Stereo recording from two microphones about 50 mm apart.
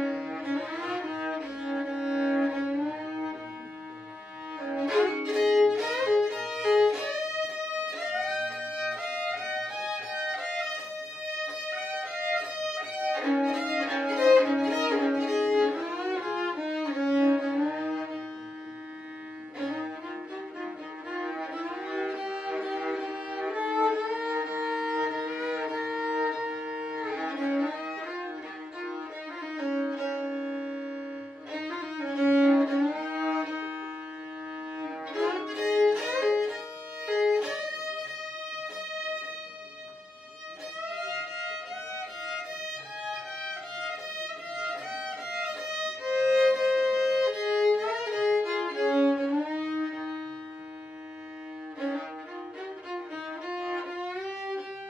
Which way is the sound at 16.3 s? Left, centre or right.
Centre.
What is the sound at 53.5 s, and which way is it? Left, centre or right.
Violin, centre.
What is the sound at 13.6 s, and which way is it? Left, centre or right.
Violin, centre.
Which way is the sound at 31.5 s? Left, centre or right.
Centre.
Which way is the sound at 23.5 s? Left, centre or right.
Right.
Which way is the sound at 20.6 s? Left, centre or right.
Centre.